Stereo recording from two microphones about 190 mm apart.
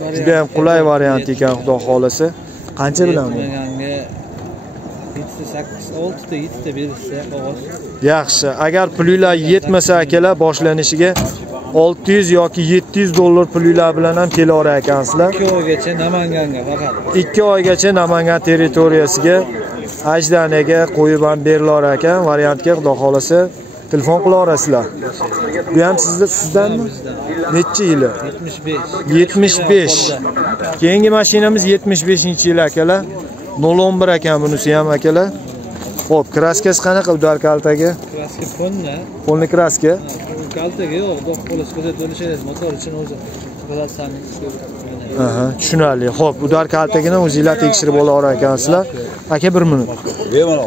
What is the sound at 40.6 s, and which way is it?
Speech, 60° left (ahead or behind).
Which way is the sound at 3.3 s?
40° right (ahead or behind).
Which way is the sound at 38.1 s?
55° left (ahead or behind).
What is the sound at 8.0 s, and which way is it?
A man's voice, 5° right (ahead or behind).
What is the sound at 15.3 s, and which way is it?
Speech, 45° right (ahead or behind).